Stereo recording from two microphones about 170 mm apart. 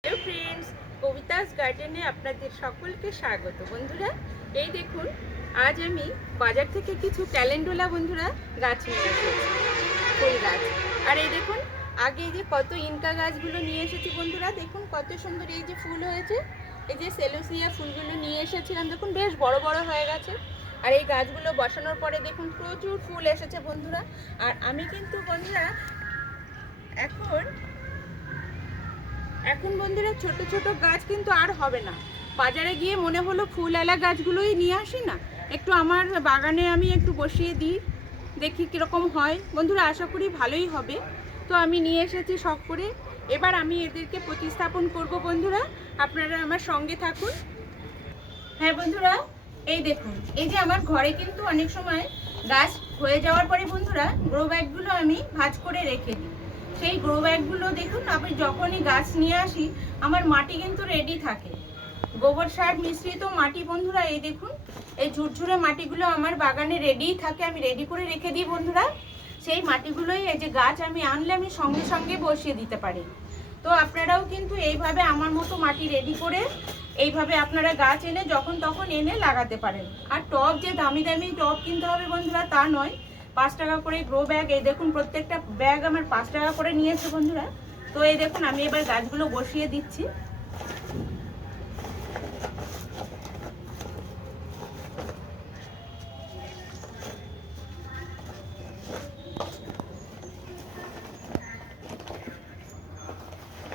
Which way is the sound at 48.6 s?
10° right (ahead or behind).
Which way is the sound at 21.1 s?
10° left (ahead or behind).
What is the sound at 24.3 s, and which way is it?
Speech, 30° left (ahead or behind).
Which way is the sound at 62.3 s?
5° right (ahead or behind).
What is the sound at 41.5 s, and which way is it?
A woman's voice, 5° left (ahead or behind).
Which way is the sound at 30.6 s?
15° left (ahead or behind).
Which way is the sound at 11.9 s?
5° left (ahead or behind).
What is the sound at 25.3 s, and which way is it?
Speech, 60° left (ahead or behind).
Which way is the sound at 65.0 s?
Centre (ahead or behind).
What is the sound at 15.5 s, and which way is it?
A woman's voice, 25° left (ahead or behind).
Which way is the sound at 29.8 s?
35° left (ahead or behind).